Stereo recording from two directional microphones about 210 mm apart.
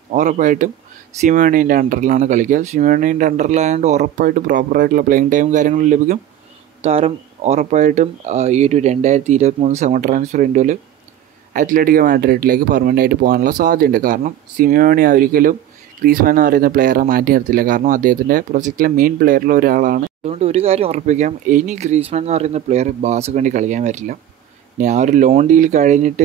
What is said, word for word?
ഉറപ്പായിട്ടും സിമോണീൻ്റെ അണ്ടറിലാണ് കളിക്കുക. സിമോണീൻ്റെ അണ്ടറിലായതുകൊണ്ട് ഉറപ്പായിട്ടും പ്രോപ്പറായിട്ടുള്ള പ്ലേയിങ് ടൈമും കാര്യങ്ങളും ലഭിക്കും. താരം ഉറപ്പായിട്ടും ഈ ഒരു രണ്ടായിരത്തി ഇരുപത്തി മൂന്ന് സമ്മർ ട്രാൻസ്ഫർ വിൻഡോയിൽ അത്ലറ്റിക്കോ മാഡ്രിഡിലേക്ക് പെർമനൻ്റ് ആയിട്ട് പോകാനുള്ള സാധ്യതയുണ്ട്. കാരണം സിമോണി ഒരിക്കലും ഗ്രീസ്മാൻ എന്ന് പറയുന്ന പ്ലെയറെ മാറ്റി നിർത്തില്ല. കാരണം അദ്ദേഹത്തിൻ്റെ പ്രൊജക്റ്റിലെ മെയിൻ പ്ലെയറിലെ ഒരാളാണ്. അതുകൊണ്ട് ഒരു കാര്യം ഉറപ്പിക്കാം, ഇനി ഗ്രീസ്മാൻ എന്ന് പറയുന്ന പ്ലെയർ ബാഴ്സയ്ക്ക് വേണ്ടി കളിക്കാൻ വരില്ല. ഇനി ആ ഒരു ലോൺ ഡീൽ കഴിഞ്ഞിട്ട്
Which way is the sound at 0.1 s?
35° right (ahead or behind).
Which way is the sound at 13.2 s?
45° right (ahead or behind).